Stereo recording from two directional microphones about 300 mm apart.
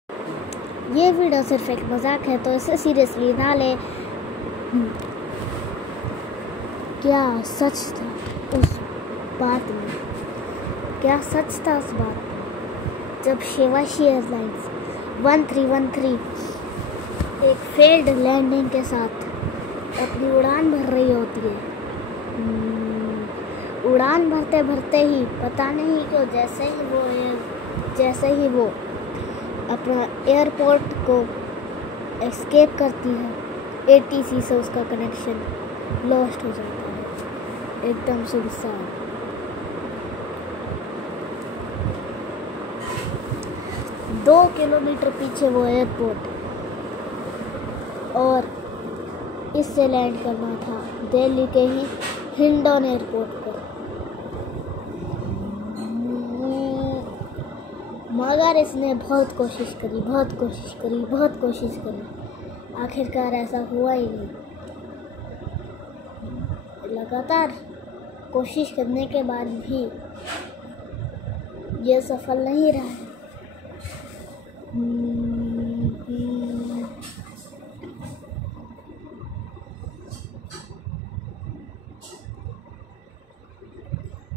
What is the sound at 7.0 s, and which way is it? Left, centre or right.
Speech, centre.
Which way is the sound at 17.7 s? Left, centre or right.
Left.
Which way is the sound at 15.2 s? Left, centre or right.
Left.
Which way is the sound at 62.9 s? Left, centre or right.
Left.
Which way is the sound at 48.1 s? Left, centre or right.
Centre.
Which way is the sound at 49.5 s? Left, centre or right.
Centre.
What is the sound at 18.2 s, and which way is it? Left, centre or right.
A woman's voice, left.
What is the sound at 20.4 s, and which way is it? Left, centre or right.
A woman's voice, left.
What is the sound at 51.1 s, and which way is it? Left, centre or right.
A child's voice, centre.